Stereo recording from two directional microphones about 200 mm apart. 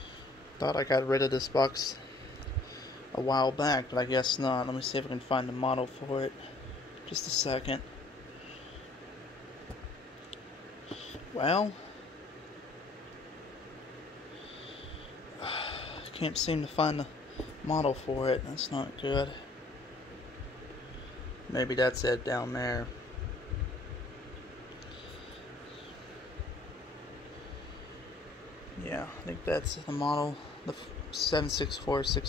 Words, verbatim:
Thought I got rid of this box a while back, but I guess not. Let me see if I can find the model for it. Just a second. Well, can't seem to find the model for it. That's not good. Maybe that's it down there. Yeah, I think that's the model, the seven six four six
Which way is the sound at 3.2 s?
20° left (ahead or behind).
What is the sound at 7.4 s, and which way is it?
Speech, 30° left (ahead or behind).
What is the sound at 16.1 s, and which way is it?
Speech, 30° left (ahead or behind).